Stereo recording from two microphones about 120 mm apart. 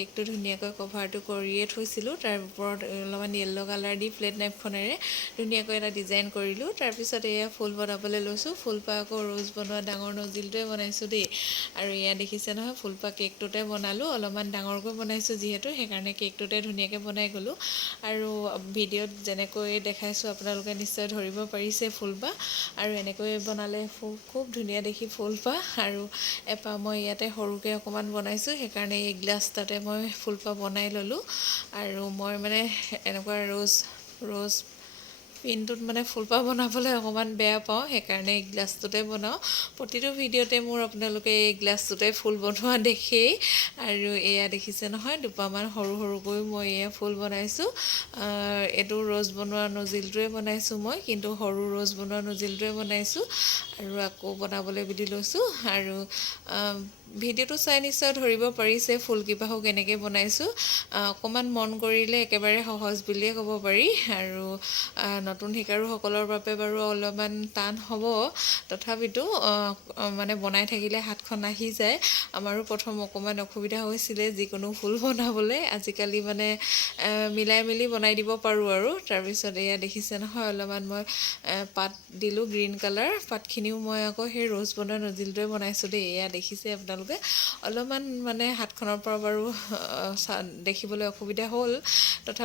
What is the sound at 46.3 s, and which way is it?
Speech, 25° left (ahead or behind).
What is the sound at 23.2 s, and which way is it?
A woman's voice, 25° left (ahead or behind).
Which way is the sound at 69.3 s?
25° left (ahead or behind).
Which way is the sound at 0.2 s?
25° left (ahead or behind).